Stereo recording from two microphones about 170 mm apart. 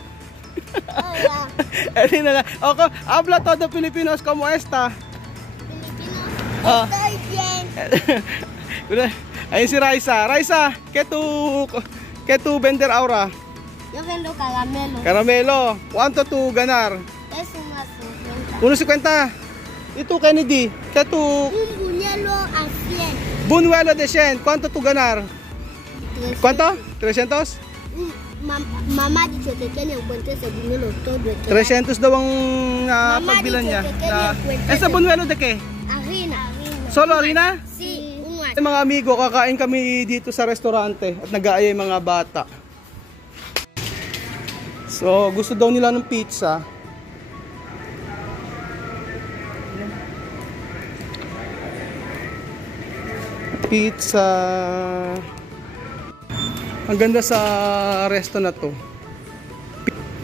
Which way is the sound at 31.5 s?
15° right (ahead or behind).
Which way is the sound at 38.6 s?
20° right (ahead or behind).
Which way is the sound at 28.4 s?
40° right (ahead or behind).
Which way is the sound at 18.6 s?
20° right (ahead or behind).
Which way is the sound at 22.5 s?
30° right (ahead or behind).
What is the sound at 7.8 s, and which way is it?
Speech, 5° right (ahead or behind).